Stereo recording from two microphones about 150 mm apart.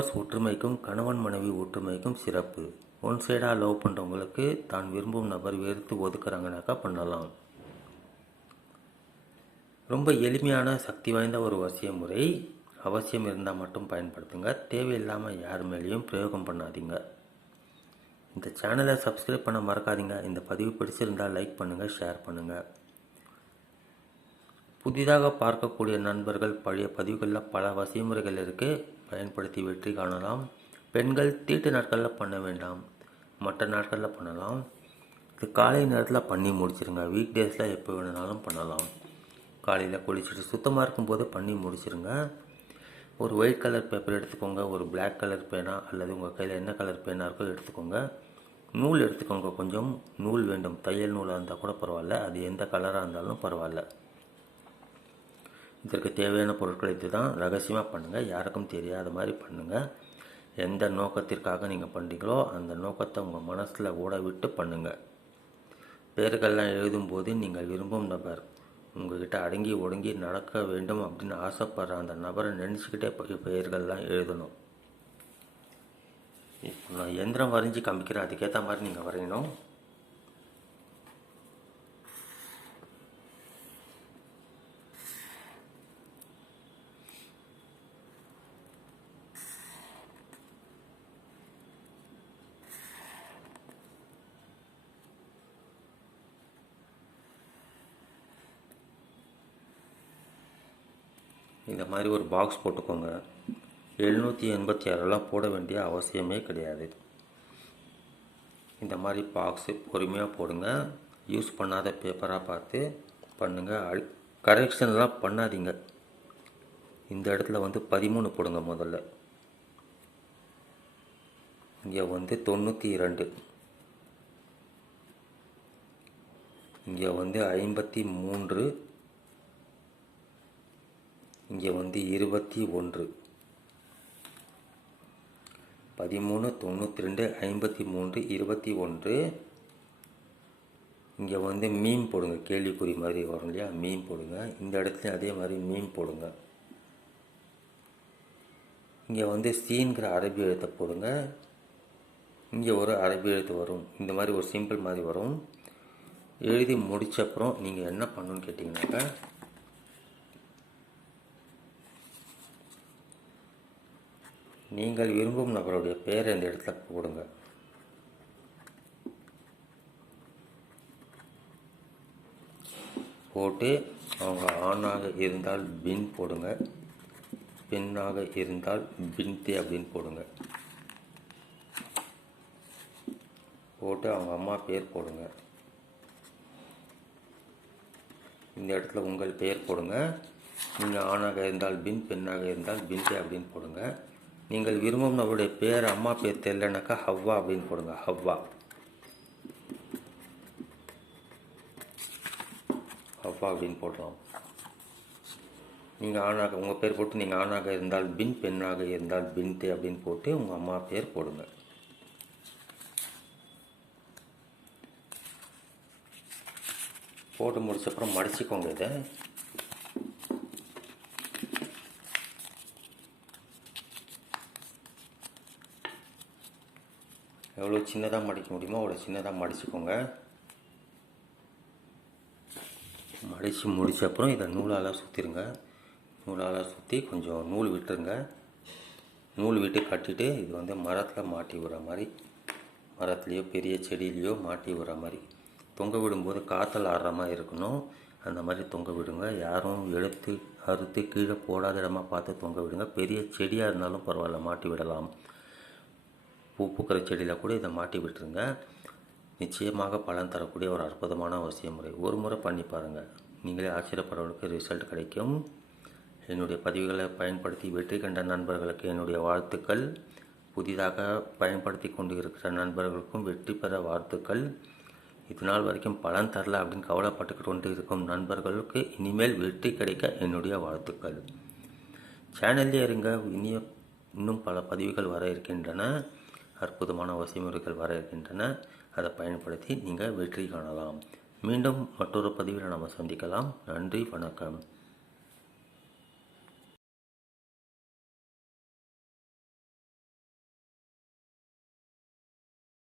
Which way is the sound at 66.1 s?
Centre (ahead or behind).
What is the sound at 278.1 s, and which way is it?
Speech, 5° right (ahead or behind).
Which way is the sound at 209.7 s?
5° left (ahead or behind).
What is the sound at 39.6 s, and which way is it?
Speech, centre (ahead or behind).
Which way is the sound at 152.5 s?
20° left (ahead or behind).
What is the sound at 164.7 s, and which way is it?
Speech, 15° left (ahead or behind).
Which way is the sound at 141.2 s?
15° left (ahead or behind).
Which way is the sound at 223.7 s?
Centre (ahead or behind).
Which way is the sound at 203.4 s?
10° left (ahead or behind).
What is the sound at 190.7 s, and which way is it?
Shuffling cards, 25° left (ahead or behind).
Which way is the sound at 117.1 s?
5° left (ahead or behind).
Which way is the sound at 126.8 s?
15° left (ahead or behind).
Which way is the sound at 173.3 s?
Centre (ahead or behind).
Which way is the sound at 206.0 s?
10° left (ahead or behind).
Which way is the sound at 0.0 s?
10° right (ahead or behind).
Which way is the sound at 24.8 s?
10° right (ahead or behind).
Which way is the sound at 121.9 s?
15° left (ahead or behind).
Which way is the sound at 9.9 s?
Centre (ahead or behind).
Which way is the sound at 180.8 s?
25° left (ahead or behind).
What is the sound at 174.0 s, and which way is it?
Shuffling cards, 25° left (ahead or behind).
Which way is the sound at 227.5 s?
5° left (ahead or behind).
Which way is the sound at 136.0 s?
10° left (ahead or behind).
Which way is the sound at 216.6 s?
Centre (ahead or behind).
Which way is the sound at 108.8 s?
10° left (ahead or behind).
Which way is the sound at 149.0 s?
20° left (ahead or behind).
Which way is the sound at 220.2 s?
10° left (ahead or behind).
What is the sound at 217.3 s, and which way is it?
Speech, centre (ahead or behind).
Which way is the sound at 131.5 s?
25° left (ahead or behind).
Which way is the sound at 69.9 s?
5° right (ahead or behind).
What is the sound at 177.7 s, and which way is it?
Speech, 5° left (ahead or behind).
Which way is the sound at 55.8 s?
10° right (ahead or behind).